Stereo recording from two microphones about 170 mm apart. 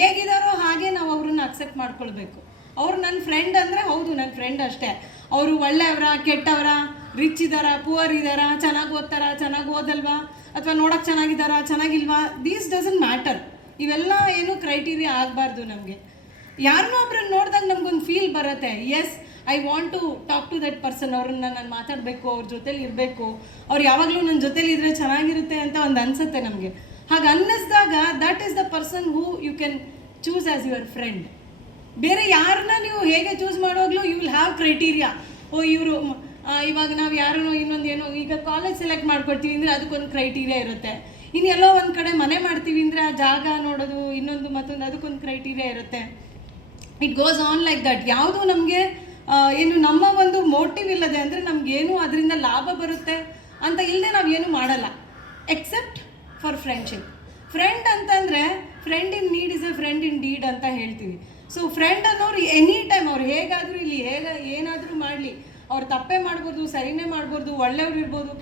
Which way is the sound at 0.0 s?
50° left (ahead or behind).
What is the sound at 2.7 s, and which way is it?
A woman's voice, 50° left (ahead or behind).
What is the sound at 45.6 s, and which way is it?
A woman's voice, 50° left (ahead or behind).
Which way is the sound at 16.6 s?
50° left (ahead or behind).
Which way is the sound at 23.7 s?
50° left (ahead or behind).